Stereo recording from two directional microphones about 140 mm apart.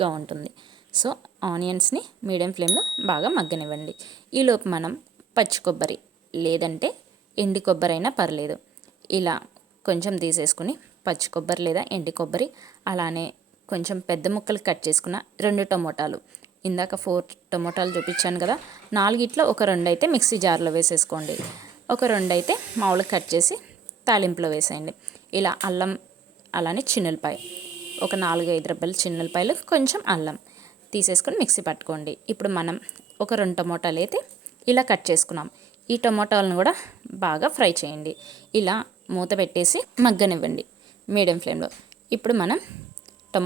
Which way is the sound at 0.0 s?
40° right (ahead or behind).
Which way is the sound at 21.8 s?
20° right (ahead or behind).